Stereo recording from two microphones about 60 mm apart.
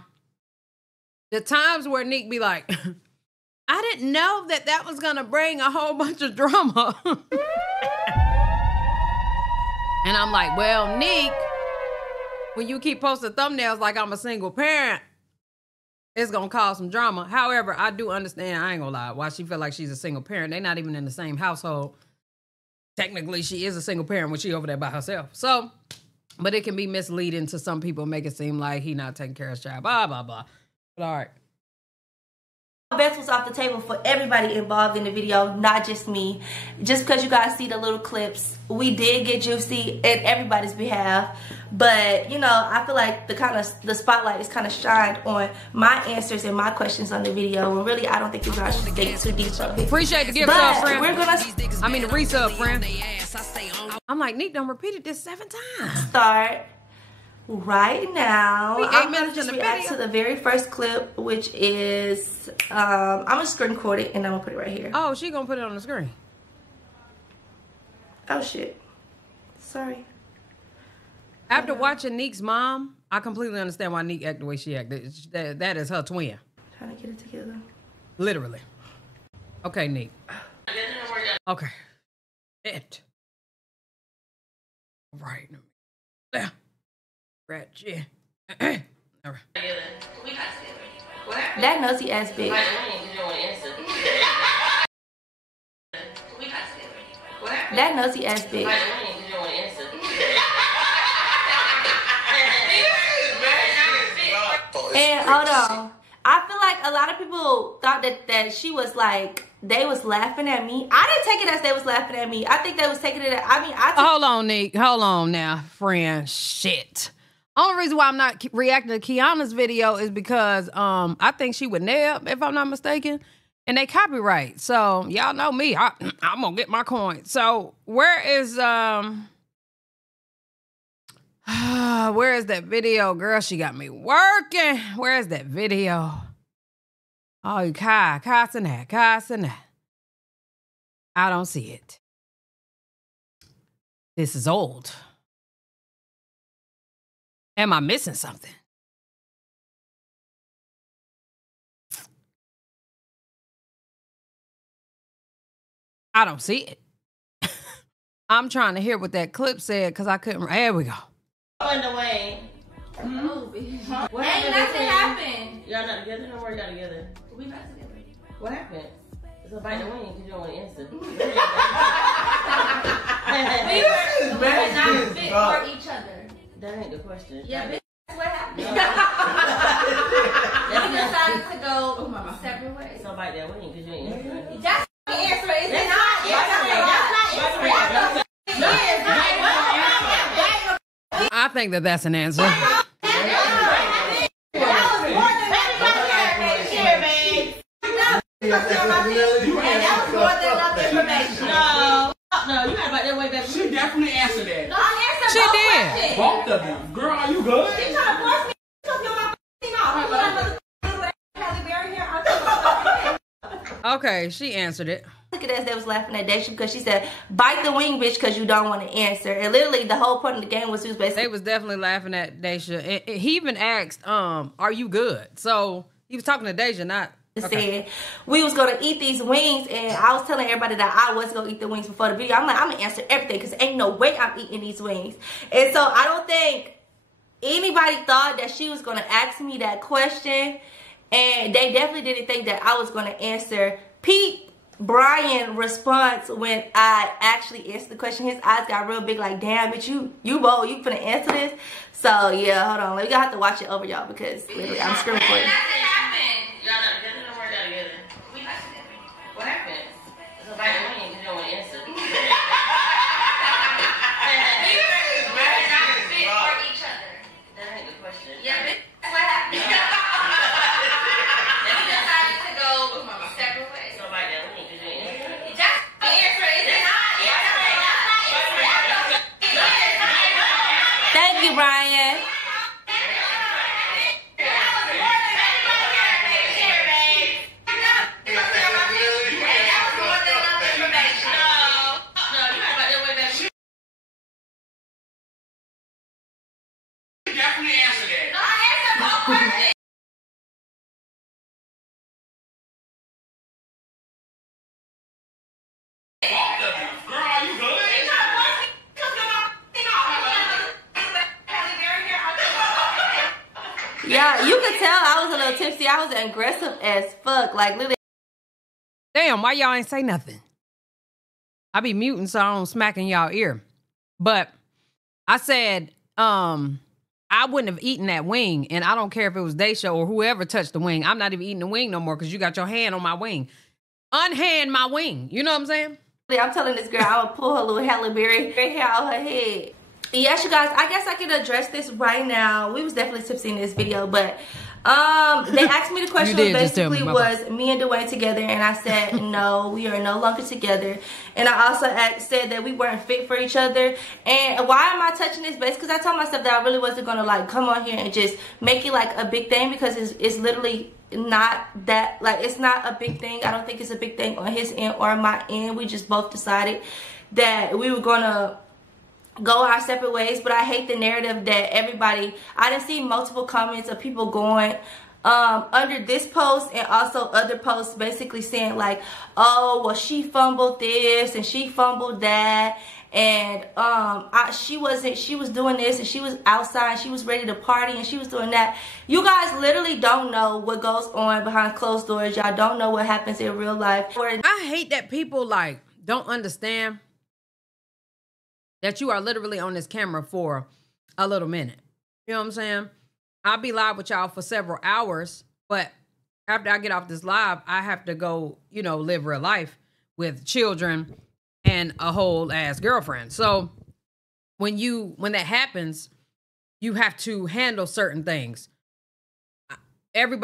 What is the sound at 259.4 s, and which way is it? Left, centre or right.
Music, left.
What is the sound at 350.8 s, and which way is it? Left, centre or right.
A woman's voice, left.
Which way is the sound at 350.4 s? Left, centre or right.
Centre.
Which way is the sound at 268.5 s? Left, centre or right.
Left.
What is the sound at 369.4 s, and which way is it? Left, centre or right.
A woman's voice, left.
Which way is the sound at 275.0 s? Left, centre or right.
Left.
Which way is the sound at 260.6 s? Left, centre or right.
Left.